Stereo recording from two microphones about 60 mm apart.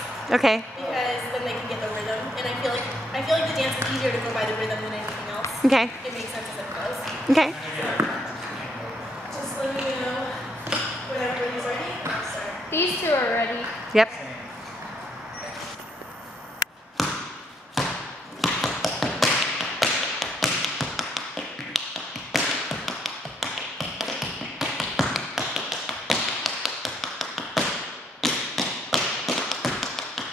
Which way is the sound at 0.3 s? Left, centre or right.
Centre.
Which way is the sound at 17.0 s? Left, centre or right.
Centre.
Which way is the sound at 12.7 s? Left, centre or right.
Left.